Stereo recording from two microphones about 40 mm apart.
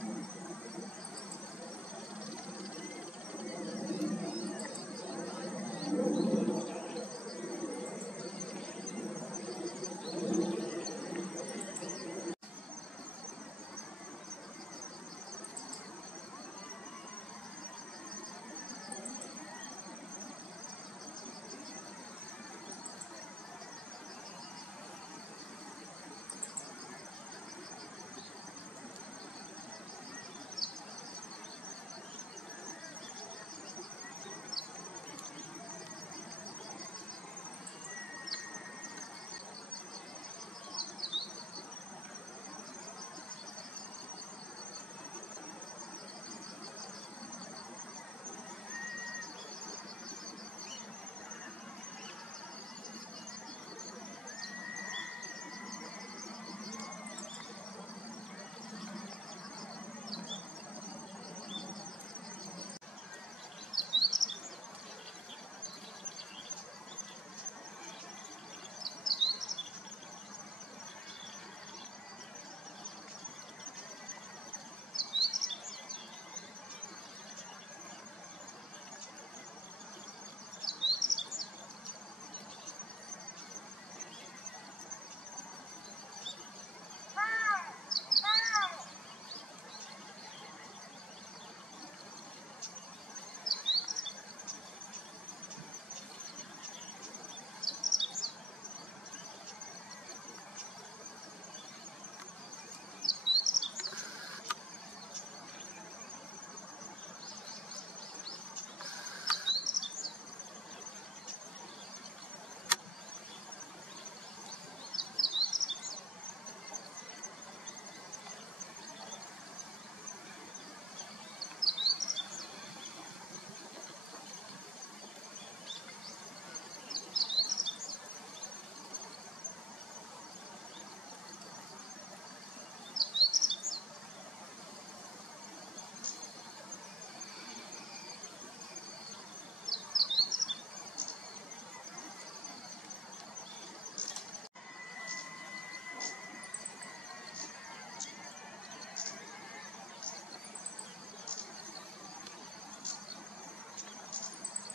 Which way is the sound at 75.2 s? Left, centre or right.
Centre.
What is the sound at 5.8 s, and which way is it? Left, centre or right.
Bird, left.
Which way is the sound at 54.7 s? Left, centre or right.
Left.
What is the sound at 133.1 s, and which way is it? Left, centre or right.
Chirp, centre.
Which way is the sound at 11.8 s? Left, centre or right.
Left.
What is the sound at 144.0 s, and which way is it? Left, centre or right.
Mechanisms, left.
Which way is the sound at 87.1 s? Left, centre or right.
Centre.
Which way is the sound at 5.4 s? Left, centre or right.
Left.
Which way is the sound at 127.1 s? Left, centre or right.
Centre.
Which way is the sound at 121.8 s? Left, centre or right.
Centre.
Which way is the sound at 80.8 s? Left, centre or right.
Centre.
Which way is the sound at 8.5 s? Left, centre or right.
Left.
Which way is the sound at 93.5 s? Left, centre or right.
Centre.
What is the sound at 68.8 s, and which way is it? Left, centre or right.
Chirp, centre.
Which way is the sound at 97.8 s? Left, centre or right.
Centre.